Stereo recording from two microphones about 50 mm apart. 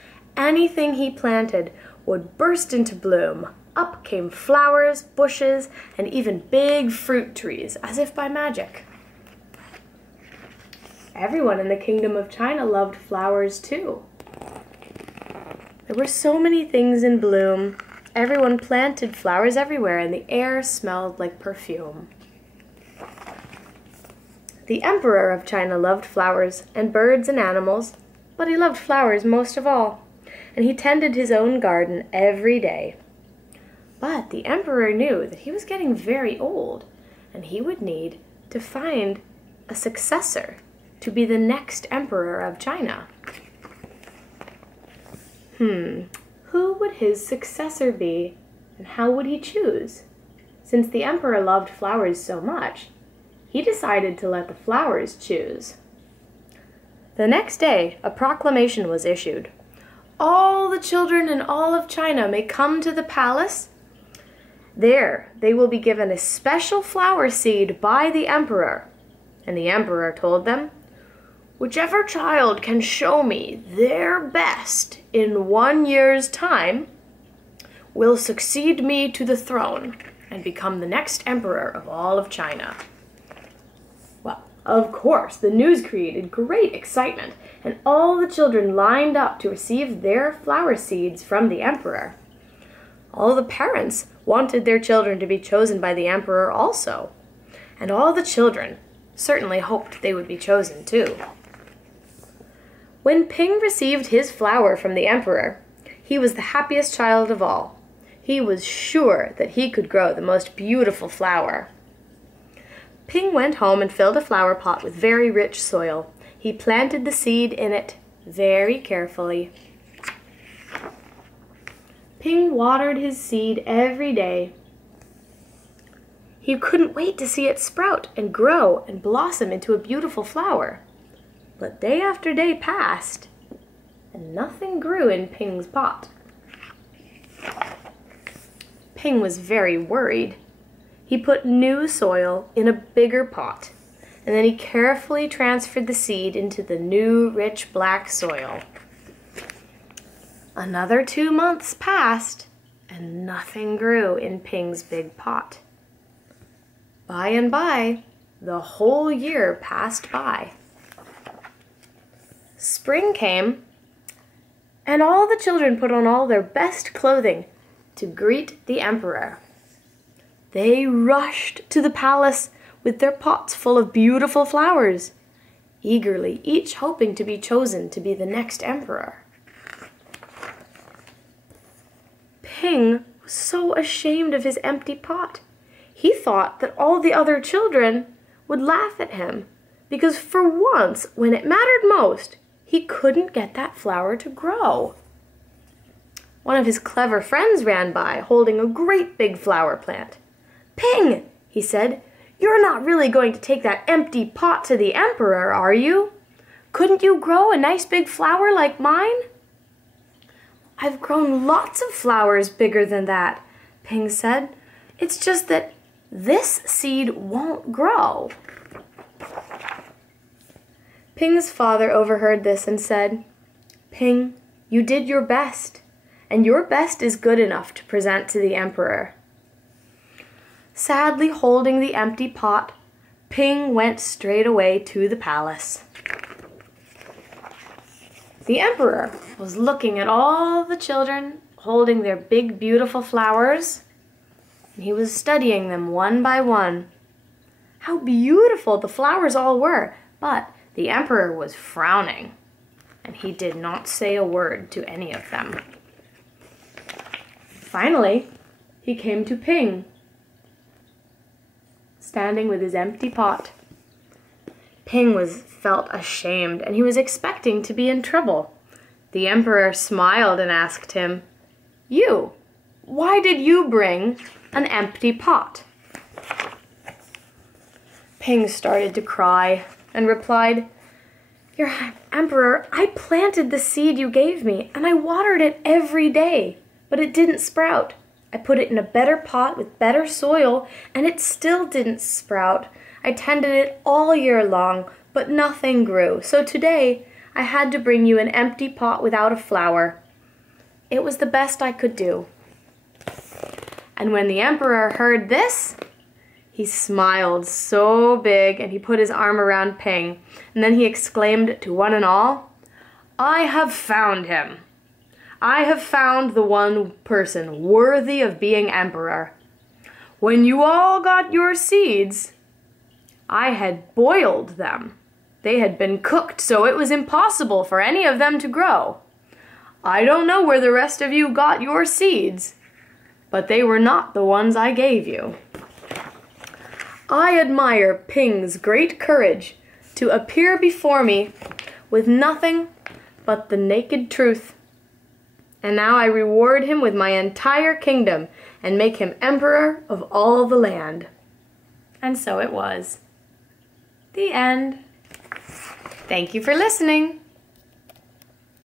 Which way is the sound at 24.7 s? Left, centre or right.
Centre.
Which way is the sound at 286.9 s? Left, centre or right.
Centre.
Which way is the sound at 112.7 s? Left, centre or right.
Centre.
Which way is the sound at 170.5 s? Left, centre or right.
Centre.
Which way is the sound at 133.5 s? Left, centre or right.
Centre.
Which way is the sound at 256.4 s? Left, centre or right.
Centre.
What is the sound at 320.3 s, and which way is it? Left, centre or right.
A woman's voice, centre.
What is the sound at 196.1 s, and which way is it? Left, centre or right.
A woman's voice, centre.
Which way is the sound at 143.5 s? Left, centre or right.
Centre.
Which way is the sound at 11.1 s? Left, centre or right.
Centre.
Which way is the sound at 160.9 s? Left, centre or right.
Centre.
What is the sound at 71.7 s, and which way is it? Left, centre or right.
Speech, centre.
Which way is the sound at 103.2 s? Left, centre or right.
Centre.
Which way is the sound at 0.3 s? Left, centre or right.
Centre.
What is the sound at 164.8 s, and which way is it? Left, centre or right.
Speech, centre.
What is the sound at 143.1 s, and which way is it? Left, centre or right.
Speech, centre.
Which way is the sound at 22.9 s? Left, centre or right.
Centre.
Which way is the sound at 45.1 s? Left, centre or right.
Centre.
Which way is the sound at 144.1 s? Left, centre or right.
Centre.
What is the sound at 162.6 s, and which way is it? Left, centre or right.
Speech, centre.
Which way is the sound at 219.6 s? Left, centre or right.
Centre.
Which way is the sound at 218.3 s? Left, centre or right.
Centre.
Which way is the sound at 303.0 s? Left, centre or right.
Centre.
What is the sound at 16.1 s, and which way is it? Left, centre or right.
Speech, centre.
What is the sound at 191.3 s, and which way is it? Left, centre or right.
A woman's voice, centre.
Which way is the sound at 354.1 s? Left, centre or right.
Centre.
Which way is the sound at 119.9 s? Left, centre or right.
Centre.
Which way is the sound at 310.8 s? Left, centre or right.
Centre.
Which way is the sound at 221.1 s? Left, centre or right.
Centre.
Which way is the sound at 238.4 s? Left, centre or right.
Centre.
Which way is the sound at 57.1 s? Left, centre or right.
Centre.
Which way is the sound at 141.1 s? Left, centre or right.
Centre.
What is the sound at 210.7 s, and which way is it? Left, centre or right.
A woman's voice, centre.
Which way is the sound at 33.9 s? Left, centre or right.
Centre.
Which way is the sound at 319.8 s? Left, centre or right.
Centre.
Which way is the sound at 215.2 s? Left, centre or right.
Centre.